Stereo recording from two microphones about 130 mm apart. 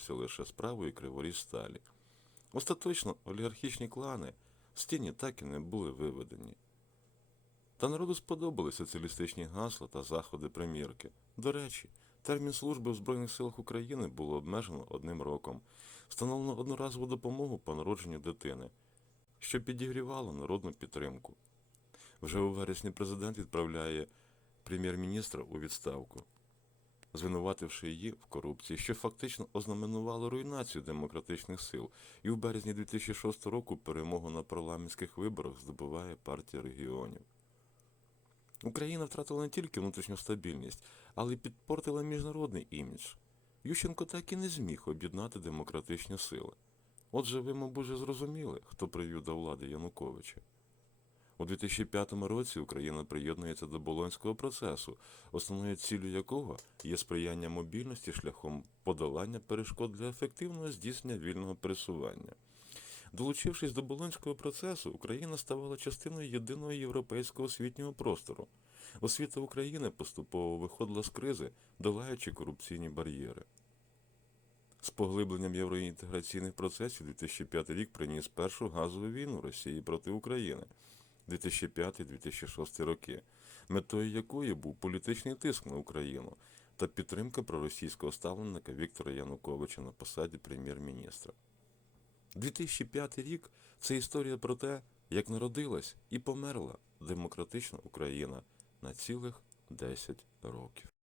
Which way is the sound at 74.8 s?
15° left (ahead or behind).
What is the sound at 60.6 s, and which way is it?
Speech, 15° left (ahead or behind).